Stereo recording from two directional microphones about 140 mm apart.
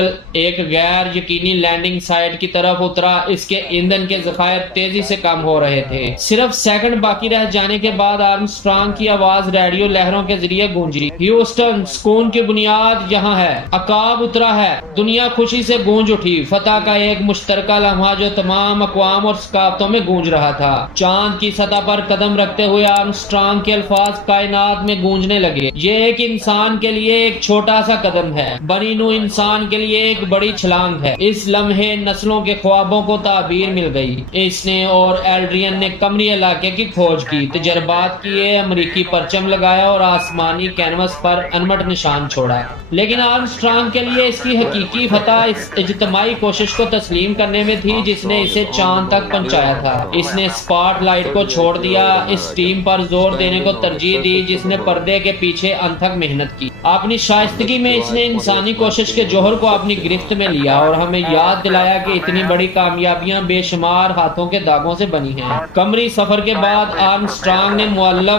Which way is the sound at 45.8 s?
45° left (ahead or behind).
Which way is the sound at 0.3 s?
45° left (ahead or behind).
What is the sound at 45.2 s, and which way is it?
Speech, 45° left (ahead or behind).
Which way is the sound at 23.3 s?
45° left (ahead or behind).